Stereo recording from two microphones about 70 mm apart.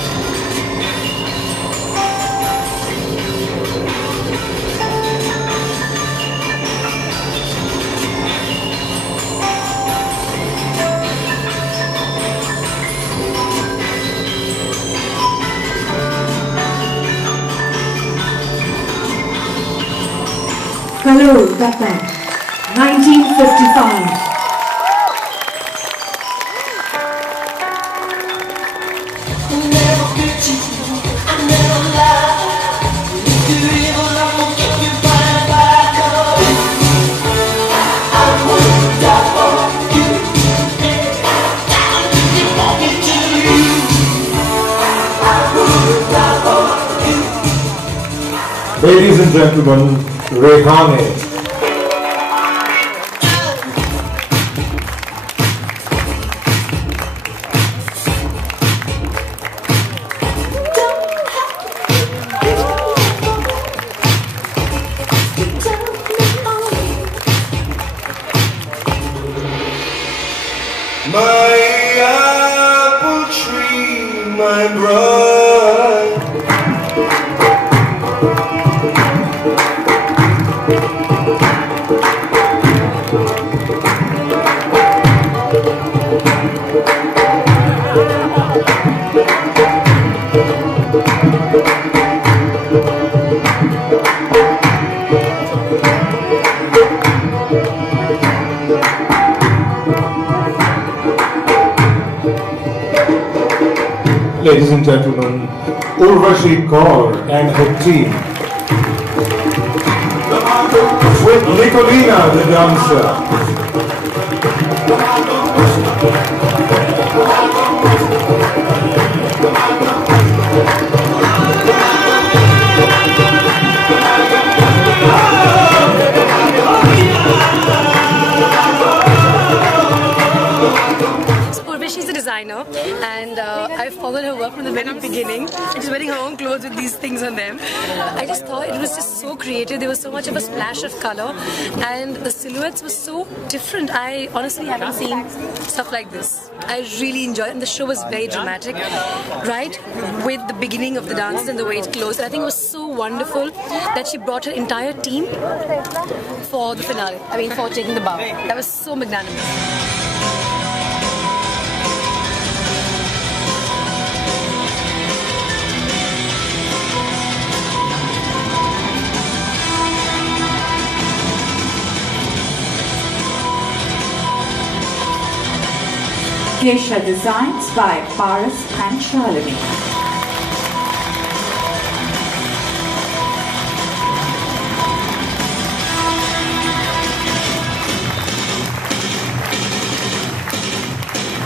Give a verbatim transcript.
Hello, Tata. nineteen fifty-five. Ladies and gentlemen, Rehane. My apple tree, my bride, ladies and gentlemen, Urvashi Kaur and her team. With Nicolina, the dancer. She's a designer, and uh, I've followed her work from the very beginning. She's wearing her own clothes with these things on them. I just thought it was just so creative. There was so much of a splash of color, and the silhouettes were so different. I honestly haven't seen stuff like this. I really enjoyed it, and the show was very dramatic, right? With the beginning of the dances and the way it closed. And I think it was so wonderful that she brought her entire team for the finale. I mean, for taking the bow. That was so magnanimous. Kesha Designs by Paras and Shalini.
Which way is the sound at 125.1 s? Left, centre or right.
Centre.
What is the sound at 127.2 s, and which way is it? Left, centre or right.
Music, centre.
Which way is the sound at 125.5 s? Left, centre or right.
Centre.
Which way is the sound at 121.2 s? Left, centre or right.
Right.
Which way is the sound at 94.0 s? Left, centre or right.
Centre.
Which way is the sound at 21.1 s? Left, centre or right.
Centre.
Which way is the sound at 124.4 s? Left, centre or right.
Centre.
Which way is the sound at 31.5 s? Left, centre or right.
Centre.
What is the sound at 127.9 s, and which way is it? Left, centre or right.
Music, centre.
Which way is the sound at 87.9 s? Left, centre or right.
Right.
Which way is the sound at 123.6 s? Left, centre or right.
Centre.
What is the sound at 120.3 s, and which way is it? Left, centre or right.
Music, centre.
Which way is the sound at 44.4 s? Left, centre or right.
Right.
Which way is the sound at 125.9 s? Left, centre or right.
Right.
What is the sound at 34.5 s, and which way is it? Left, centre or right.
Music, centre.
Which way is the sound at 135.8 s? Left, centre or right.
Centre.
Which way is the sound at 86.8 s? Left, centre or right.
Centre.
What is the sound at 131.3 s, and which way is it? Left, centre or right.
Music, centre.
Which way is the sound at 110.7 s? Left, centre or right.
Right.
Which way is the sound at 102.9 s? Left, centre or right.
Centre.